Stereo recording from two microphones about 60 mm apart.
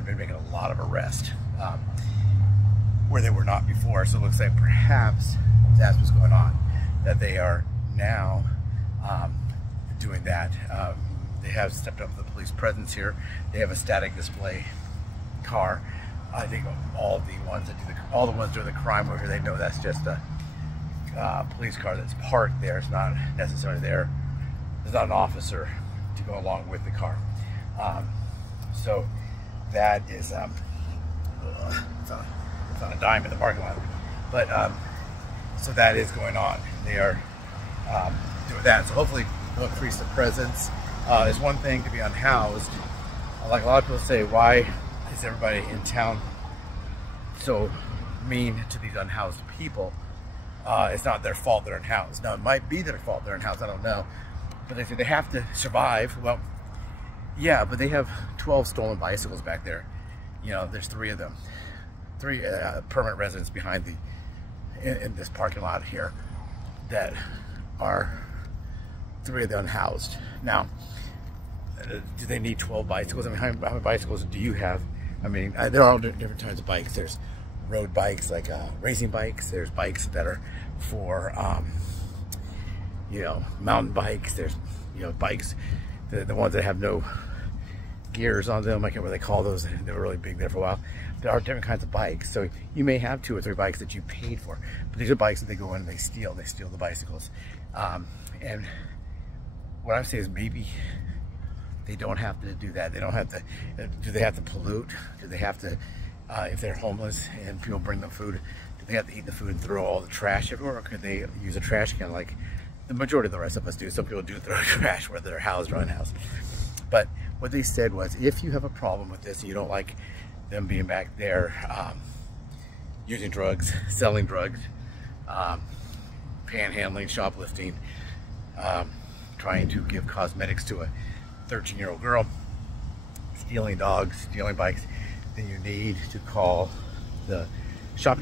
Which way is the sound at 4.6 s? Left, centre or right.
Right.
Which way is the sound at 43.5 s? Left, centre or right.
Right.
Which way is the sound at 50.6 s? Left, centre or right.
Right.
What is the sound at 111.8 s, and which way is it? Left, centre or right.
Speech, right.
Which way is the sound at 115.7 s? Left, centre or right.
Right.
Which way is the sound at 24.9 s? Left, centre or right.
Right.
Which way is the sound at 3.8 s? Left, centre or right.
Right.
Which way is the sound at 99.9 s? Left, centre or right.
Right.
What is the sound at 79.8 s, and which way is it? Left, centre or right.
A man's voice, centre.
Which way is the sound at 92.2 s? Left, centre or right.
Right.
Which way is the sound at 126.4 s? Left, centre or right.
Centre.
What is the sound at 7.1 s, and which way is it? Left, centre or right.
Speech, right.